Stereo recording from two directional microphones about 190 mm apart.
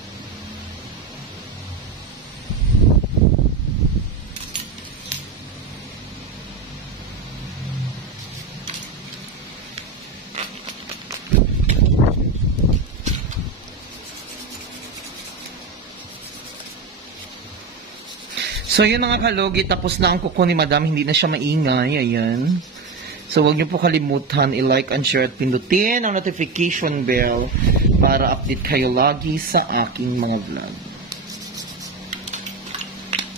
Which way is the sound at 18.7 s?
60° right (ahead or behind).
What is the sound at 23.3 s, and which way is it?
Speech, 60° right (ahead or behind).